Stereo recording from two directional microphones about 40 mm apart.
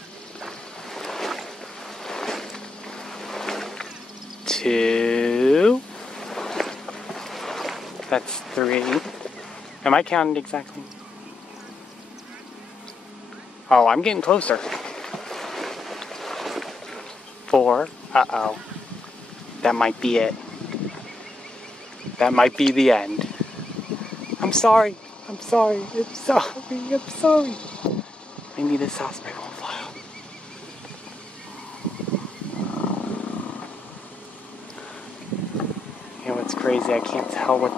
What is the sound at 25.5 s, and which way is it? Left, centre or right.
Speech, left.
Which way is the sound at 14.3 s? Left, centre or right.
Left.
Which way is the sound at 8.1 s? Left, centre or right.
Centre.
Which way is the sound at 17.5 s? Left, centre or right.
Centre.